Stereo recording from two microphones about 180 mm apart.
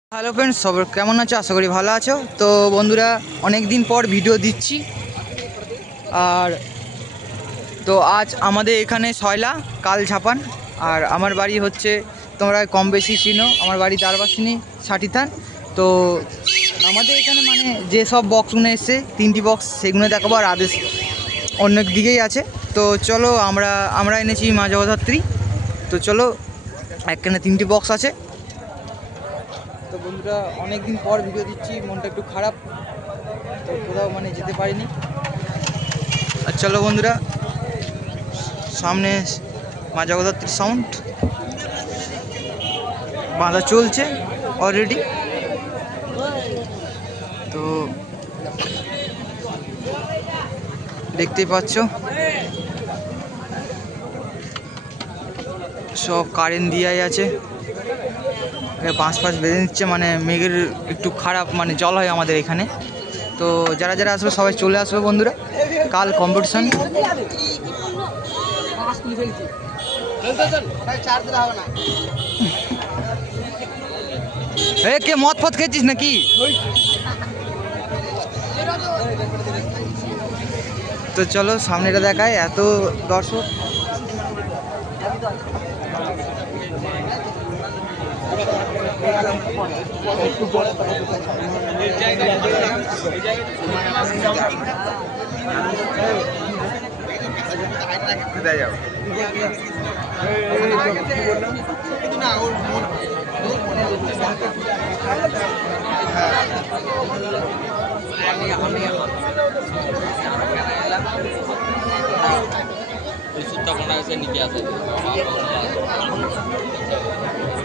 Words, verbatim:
Hello friends, সব কেমন আছো? আশা করি ভালো আছো। তো বন্ধুরা, অনেক দিন পর ভিডিও দিচ্ছি। আর তো আজ আমাদের এখানে শয়লা কাল ঝাপান, আর আমার বাড়ি হচ্ছে তোমরা কম বেশি চিনো, আমার বাড়ি দারবাসিনী সাটিথান। তো আমাদের এখানে মানে যেসব বক্সগুলো এসছে তিনটি বক্স, সেগুলো দেখাবো। আর আদেশ অনেক দিকেই আছে। তো চলো, আমরা আমরা এনেছি মা জগদ্ধাত্রী। তো চলো, এখানে তিনটি বক্স আছে। তো বন্ধুরা, অনেক দিন পর ভিডিও দিচ্ছি, মনটা একটু খারাপ, তো কোথাও মানে যেতে পারিনি। আর চলো বন্ধুরা, সামনে মা জগদ্ধাত্রীর সাউন্ড বাঁধা চলছে অলরেডি। তো দেখতেই পাচ্ছ সব কারেন্ট দিয়াই আছে, বাঁশ ফাঁস বেঁধে নিচ্ছে। মানে মেঘের একটু খারাপ মানে জল হয় আমাদের এখানে। তো যারা যারা আসবে সবাই চলে আসবে বন্ধুরা, কাল কম্পিটিশন। এ কে মদ ফদ খেয়েছিস নাকি? তো চলো সামনেটা দেখায়, এত দর্শক। নিতে আসে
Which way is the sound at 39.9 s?
5° left (ahead or behind).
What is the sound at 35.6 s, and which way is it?
Vehicle, 45° left (ahead or behind).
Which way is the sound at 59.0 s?
15° left (ahead or behind).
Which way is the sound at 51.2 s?
20° left (ahead or behind).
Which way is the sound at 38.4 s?
5° left (ahead or behind).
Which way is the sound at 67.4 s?
70° left (ahead or behind).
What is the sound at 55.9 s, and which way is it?
Speech, 5° left (ahead or behind).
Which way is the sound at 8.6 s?
5° left (ahead or behind).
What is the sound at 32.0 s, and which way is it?
Speech, 25° left (ahead or behind).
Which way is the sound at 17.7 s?
25° left (ahead or behind).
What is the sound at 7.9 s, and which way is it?
Speech, 25° left (ahead or behind).